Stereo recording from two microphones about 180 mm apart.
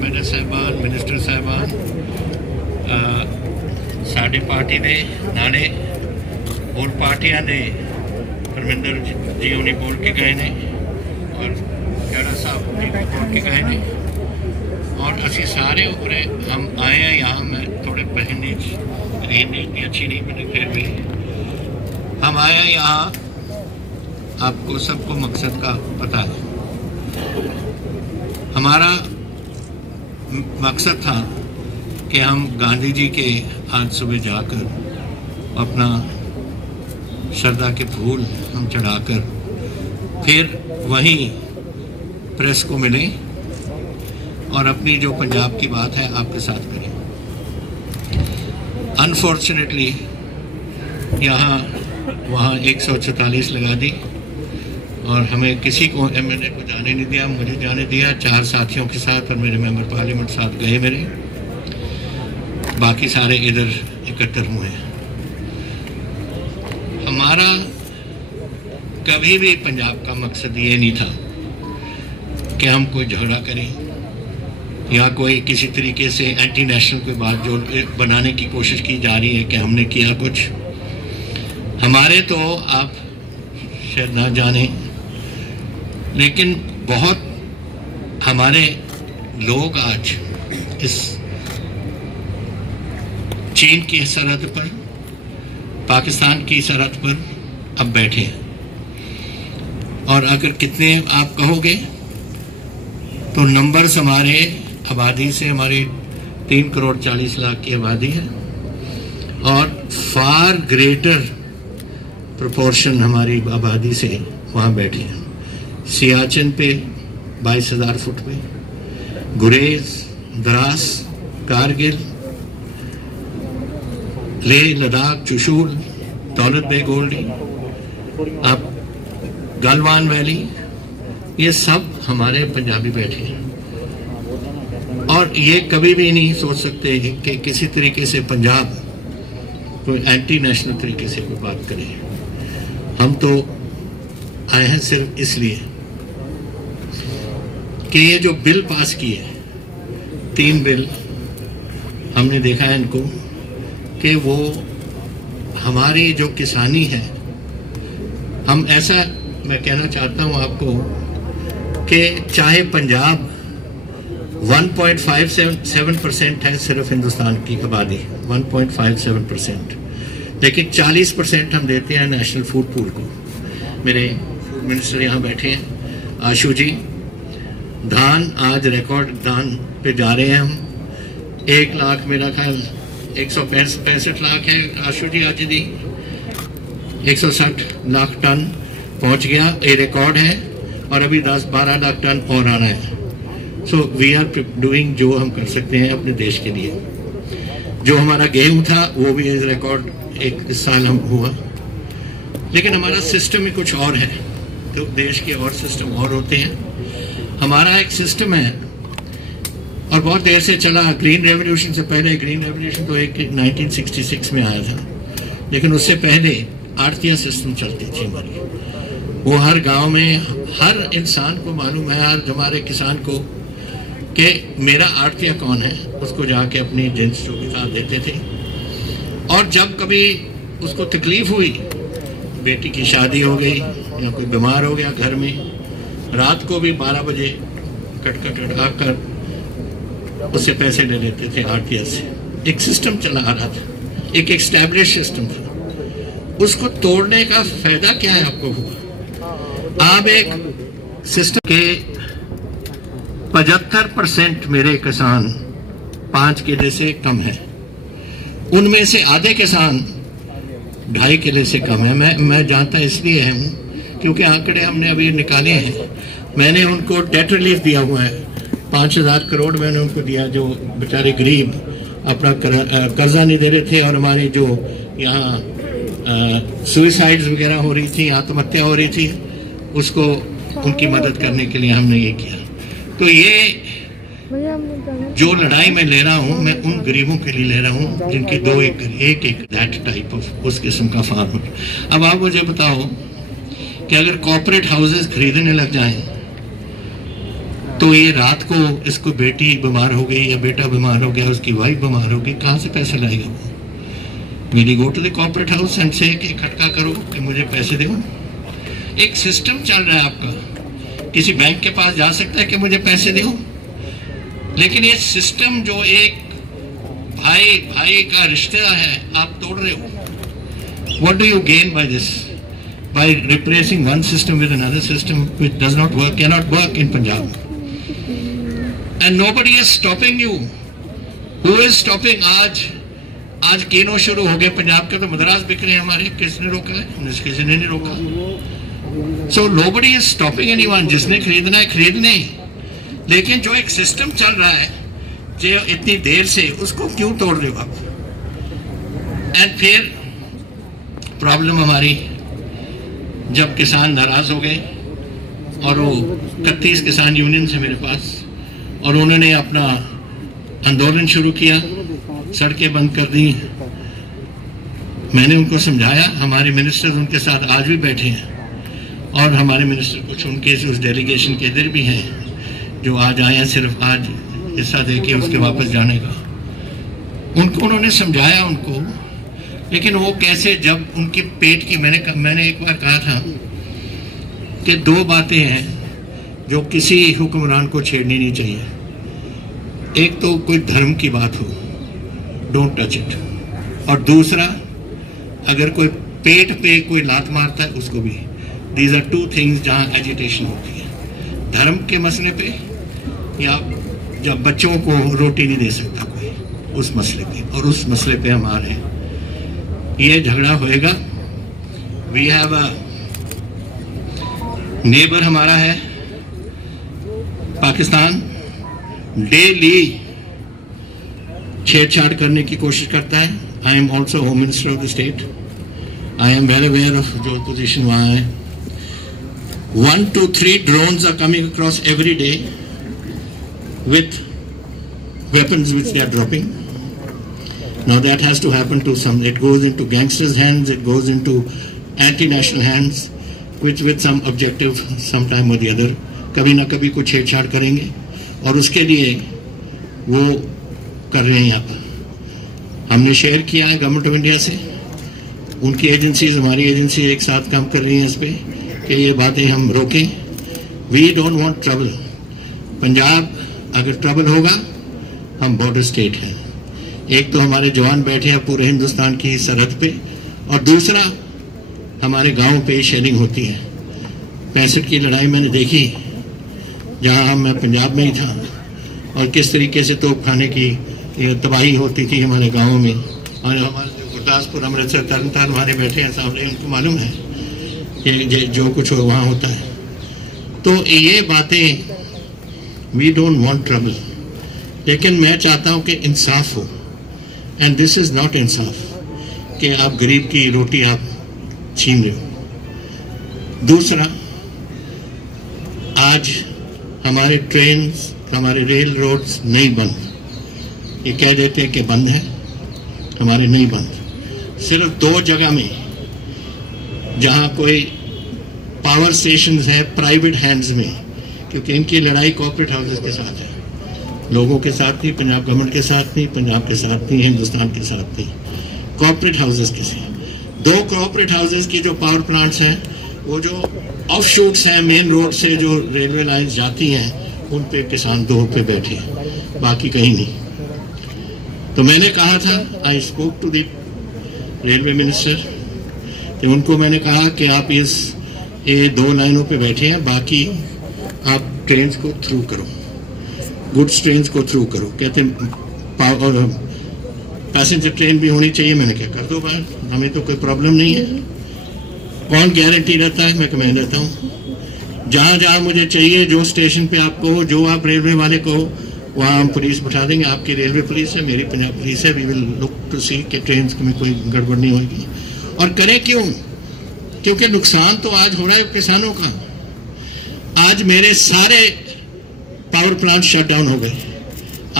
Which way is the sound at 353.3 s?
35° right (ahead or behind).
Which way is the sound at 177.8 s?
40° right (ahead or behind).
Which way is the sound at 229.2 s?
35° right (ahead or behind).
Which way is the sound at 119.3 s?
35° right (ahead or behind).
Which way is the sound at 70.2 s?
30° right (ahead or behind).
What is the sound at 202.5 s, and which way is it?
A man's voice, 40° right (ahead or behind).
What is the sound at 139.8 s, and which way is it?
A man's voice, 55° right (ahead or behind).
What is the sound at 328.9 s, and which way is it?
A man's voice, 35° right (ahead or behind).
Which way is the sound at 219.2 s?
35° right (ahead or behind).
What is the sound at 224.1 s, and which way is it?
A man's voice, 35° right (ahead or behind).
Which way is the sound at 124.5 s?
35° right (ahead or behind).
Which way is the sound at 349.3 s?
40° right (ahead or behind).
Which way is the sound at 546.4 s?
35° right (ahead or behind).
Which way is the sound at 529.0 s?
35° right (ahead or behind).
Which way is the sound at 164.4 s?
40° right (ahead or behind).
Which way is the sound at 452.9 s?
40° right (ahead or behind).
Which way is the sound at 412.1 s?
35° right (ahead or behind).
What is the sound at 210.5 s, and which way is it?
A man's voice, 35° right (ahead or behind).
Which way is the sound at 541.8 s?
35° right (ahead or behind).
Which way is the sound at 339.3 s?
30° right (ahead or behind).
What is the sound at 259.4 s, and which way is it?
A man's voice, 35° right (ahead or behind).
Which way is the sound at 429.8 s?
35° right (ahead or behind).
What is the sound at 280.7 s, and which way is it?
A man's voice, 35° right (ahead or behind).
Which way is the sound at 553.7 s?
35° right (ahead or behind).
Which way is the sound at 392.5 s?
40° right (ahead or behind).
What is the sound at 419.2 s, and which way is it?
A man's voice, 45° right (ahead or behind).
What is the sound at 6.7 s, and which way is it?
Speech, 45° right (ahead or behind).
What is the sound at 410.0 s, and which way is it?
A man's voice, 35° right (ahead or behind).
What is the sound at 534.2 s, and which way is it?
A man's voice, 35° right (ahead or behind).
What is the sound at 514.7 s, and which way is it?
A man's voice, 40° right (ahead or behind).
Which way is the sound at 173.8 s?
40° right (ahead or behind).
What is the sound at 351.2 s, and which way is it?
A man's voice, 40° right (ahead or behind).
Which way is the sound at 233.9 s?
35° right (ahead or behind).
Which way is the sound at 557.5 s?
35° right (ahead or behind).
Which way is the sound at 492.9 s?
40° right (ahead or behind).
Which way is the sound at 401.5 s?
40° right (ahead or behind).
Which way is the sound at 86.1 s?
35° right (ahead or behind).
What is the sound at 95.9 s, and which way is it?
A man's voice, 35° right (ahead or behind).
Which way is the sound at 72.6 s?
35° right (ahead or behind).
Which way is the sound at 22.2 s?
40° right (ahead or behind).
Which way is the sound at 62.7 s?
30° right (ahead or behind).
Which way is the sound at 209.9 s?
35° right (ahead or behind).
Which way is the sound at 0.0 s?
30° right (ahead or behind).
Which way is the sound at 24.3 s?
30° right (ahead or behind).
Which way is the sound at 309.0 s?
35° right (ahead or behind).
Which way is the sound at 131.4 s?
35° right (ahead or behind).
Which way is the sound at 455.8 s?
35° right (ahead or behind).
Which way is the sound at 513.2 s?
35° right (ahead or behind).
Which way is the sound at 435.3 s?
30° right (ahead or behind).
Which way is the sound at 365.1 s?
35° right (ahead or behind).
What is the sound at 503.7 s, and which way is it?
A man's voice, 40° right (ahead or behind).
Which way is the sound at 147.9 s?
40° right (ahead or behind).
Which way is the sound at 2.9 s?
30° right (ahead or behind).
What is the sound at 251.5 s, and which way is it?
A man's voice, 30° right (ahead or behind).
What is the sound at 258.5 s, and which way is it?
A man's voice, 55° right (ahead or behind).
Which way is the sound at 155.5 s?
35° right (ahead or behind).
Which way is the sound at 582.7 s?
40° right (ahead or behind).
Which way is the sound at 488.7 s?
40° right (ahead or behind).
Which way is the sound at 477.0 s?
35° right (ahead or behind).